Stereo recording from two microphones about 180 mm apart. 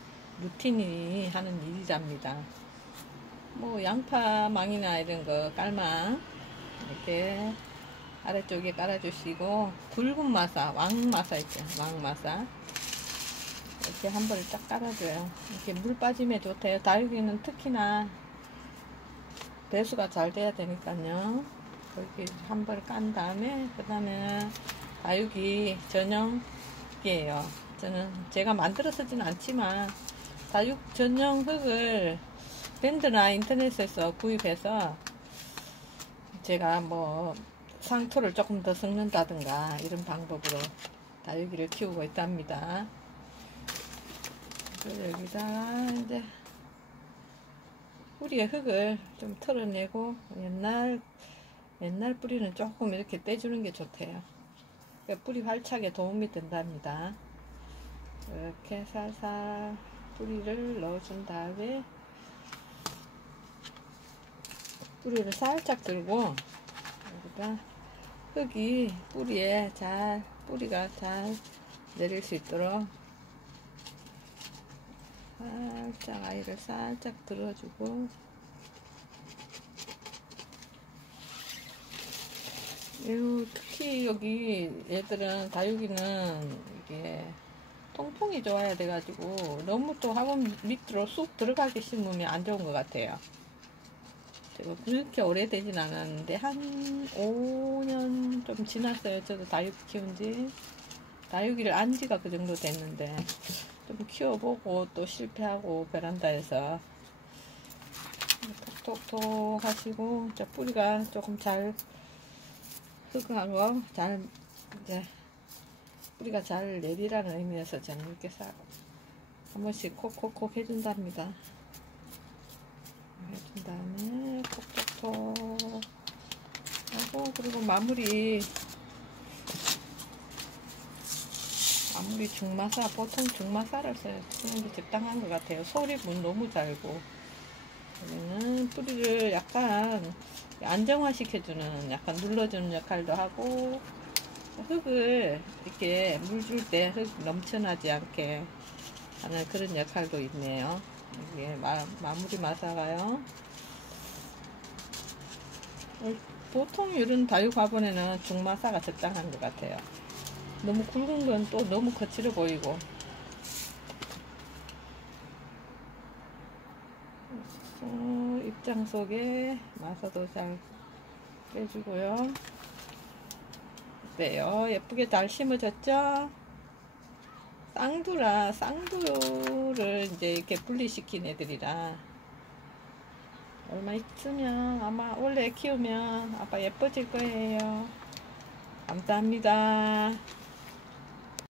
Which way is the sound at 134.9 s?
40° right (ahead or behind).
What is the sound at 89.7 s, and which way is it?
Speech, 45° right (ahead or behind).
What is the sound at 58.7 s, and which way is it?
Speech, 35° right (ahead or behind).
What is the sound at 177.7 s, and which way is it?
Speech, 35° right (ahead or behind).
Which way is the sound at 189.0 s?
35° right (ahead or behind).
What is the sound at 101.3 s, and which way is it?
Speech, 35° right (ahead or behind).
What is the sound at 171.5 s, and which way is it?
Speech, 35° right (ahead or behind).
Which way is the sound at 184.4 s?
35° right (ahead or behind).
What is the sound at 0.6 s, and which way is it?
Speech, 40° right (ahead or behind).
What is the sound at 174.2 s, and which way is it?
Speech, 40° right (ahead or behind).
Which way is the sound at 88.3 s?
35° right (ahead or behind).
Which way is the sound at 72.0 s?
35° right (ahead or behind).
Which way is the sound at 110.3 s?
35° right (ahead or behind).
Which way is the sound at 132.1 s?
45° right (ahead or behind).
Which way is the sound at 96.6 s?
15° right (ahead or behind).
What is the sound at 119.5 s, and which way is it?
Speech, 40° right (ahead or behind).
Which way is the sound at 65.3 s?
30° right (ahead or behind).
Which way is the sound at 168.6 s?
35° right (ahead or behind).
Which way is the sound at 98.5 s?
35° right (ahead or behind).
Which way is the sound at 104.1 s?
35° right (ahead or behind).